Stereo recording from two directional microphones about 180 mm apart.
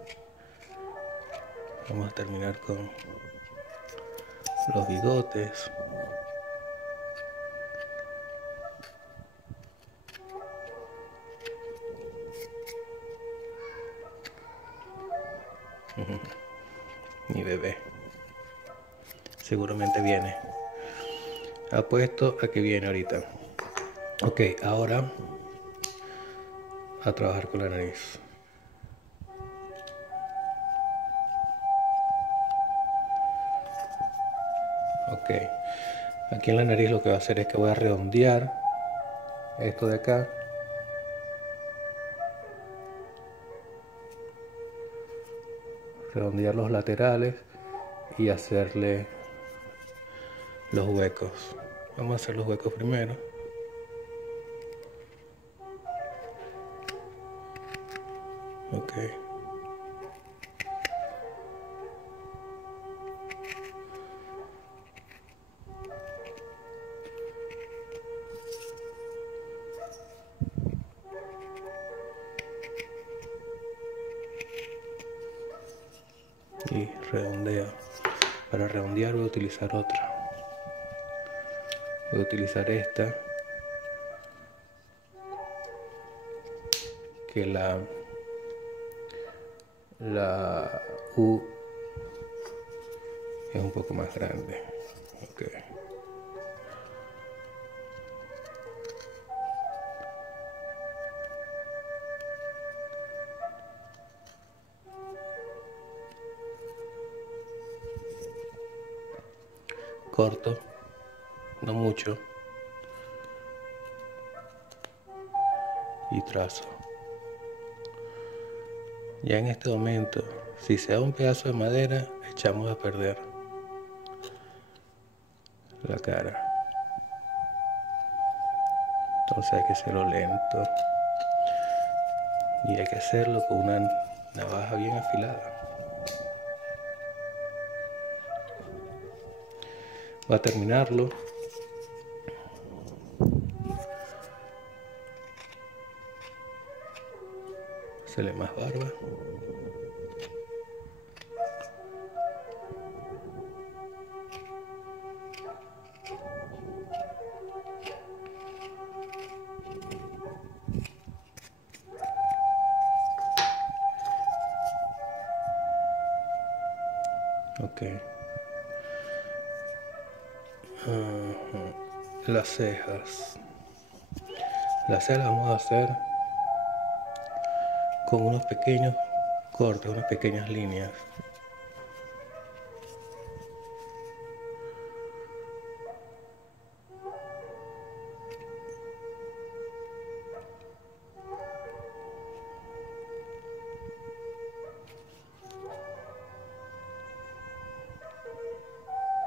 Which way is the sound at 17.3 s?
45° right (ahead or behind).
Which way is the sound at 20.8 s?
40° right (ahead or behind).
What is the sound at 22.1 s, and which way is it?
A man's voice, 50° right (ahead or behind).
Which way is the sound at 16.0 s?
40° right (ahead or behind).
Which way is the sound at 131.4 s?
40° right (ahead or behind).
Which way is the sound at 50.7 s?
45° right (ahead or behind).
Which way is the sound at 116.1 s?
40° right (ahead or behind).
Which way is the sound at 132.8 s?
45° right (ahead or behind).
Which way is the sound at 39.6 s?
15° right (ahead or behind).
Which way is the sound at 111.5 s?
35° right (ahead or behind).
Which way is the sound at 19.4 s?
45° right (ahead or behind).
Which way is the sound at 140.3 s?
45° right (ahead or behind).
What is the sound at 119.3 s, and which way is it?
Speech, 40° right (ahead or behind).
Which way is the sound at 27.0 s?
50° right (ahead or behind).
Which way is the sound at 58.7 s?
45° right (ahead or behind).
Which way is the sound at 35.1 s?
40° right (ahead or behind).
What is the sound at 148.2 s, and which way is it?
Speech, 50° right (ahead or behind).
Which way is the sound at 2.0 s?
50° right (ahead or behind).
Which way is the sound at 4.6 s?
45° right (ahead or behind).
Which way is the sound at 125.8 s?
40° right (ahead or behind).